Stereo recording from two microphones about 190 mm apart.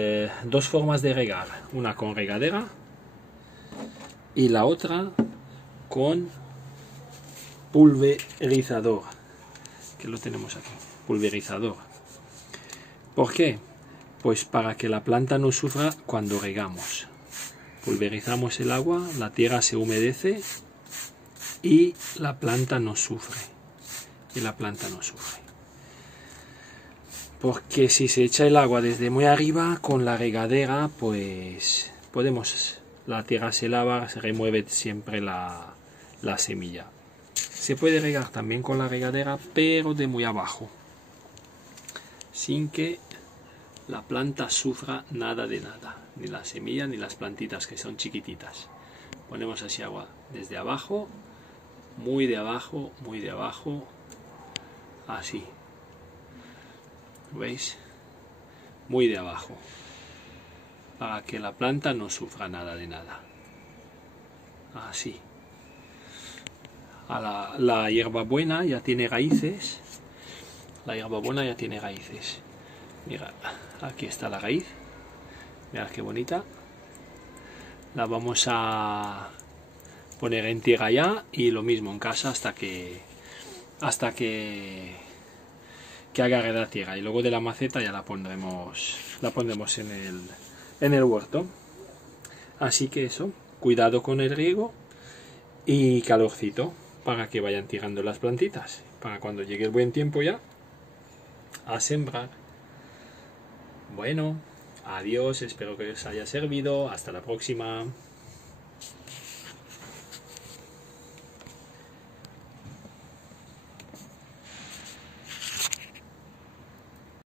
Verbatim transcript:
Eh, dos formas de regar, una con regadera y la otra con pulverizador, que lo tenemos aquí, pulverizador. ¿Por qué? Pues para que la planta no sufra cuando regamos. Pulverizamos el agua, la tierra se humedece y la planta no sufre. Y la planta no sufre. Porque si se echa el agua desde muy arriba con la regadera, pues podemos, la tierra se lava, se remueve siempre la, la semilla. Se puede regar también con la regadera, pero de muy abajo, sin que la planta sufra nada de nada, ni la semilla ni las plantitas que son chiquititas. Ponemos así agua desde abajo, muy de abajo, muy de abajo, así. ¿Veis? Muy de abajo, para que la planta no sufra nada de nada. Así. A la, la hierbabuena ya tiene raíces. La hierbabuena ya tiene raíces. Mira, aquí está la raíz. Mirad qué bonita. La vamos a poner en tierra ya y lo mismo en casa hasta que hasta que, que agarre la tierra. Y luego de la maceta ya la pondremos la pondremos en el, en el huerto. Así que eso, cuidado con el riego y calorcito para que vayan tirando las plantitas. Para cuando llegue el buen tiempo ya a sembrar. Bueno, adiós, espero que os haya servido, hasta la próxima.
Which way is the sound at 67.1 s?
5° right (ahead or behind).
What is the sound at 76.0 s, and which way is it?
Speech, 5° right (ahead or behind).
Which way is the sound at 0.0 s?
10° right (ahead or behind).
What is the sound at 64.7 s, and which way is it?
A man's voice, 5° right (ahead or behind).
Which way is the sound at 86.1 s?
Centre (ahead or behind).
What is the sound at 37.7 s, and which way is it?
Speech, 10° right (ahead or behind).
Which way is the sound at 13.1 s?
5° left (ahead or behind).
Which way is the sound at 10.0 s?
5° left (ahead or behind).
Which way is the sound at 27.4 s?
10° left (ahead or behind).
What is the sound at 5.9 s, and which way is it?
Speech, 5° right (ahead or behind).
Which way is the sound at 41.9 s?
10° right (ahead or behind).